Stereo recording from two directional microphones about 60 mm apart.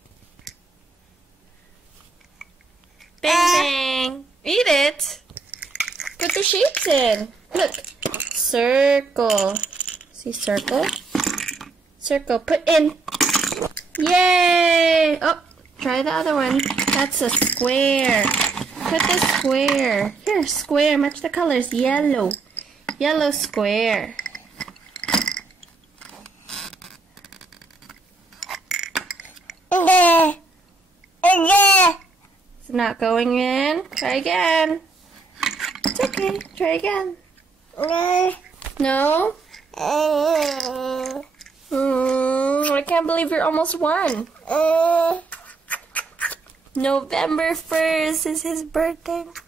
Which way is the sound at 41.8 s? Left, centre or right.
Centre.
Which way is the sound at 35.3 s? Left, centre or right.
Centre.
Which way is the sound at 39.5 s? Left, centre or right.
Centre.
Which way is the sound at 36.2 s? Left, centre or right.
Centre.